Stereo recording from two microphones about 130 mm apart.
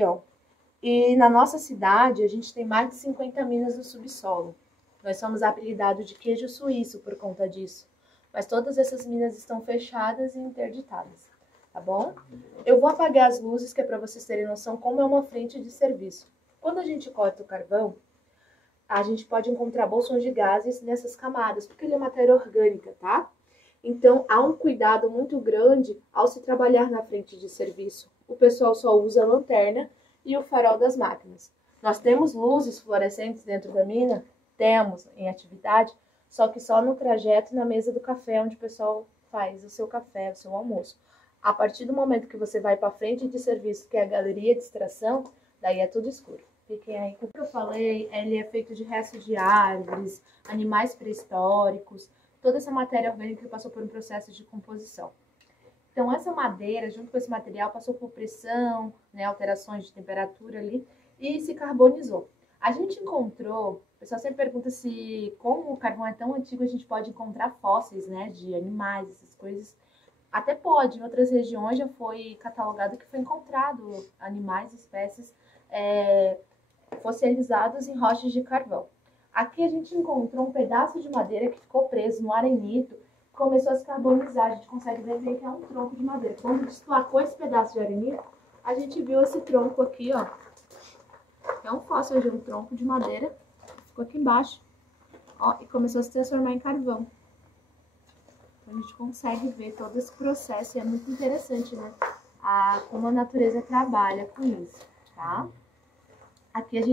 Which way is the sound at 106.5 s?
Centre (ahead or behind).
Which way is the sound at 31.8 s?
10° left (ahead or behind).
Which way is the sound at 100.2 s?
40° left (ahead or behind).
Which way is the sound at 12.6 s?
Centre (ahead or behind).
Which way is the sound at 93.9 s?
40° left (ahead or behind).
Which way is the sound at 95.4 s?
50° left (ahead or behind).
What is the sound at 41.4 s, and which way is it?
Speech, 5° right (ahead or behind).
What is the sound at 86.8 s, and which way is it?
A woman's voice, centre (ahead or behind).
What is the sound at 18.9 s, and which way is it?
A woman's voice, 5° right (ahead or behind).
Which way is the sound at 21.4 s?
Centre (ahead or behind).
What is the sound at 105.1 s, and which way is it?
Speech, 5° right (ahead or behind).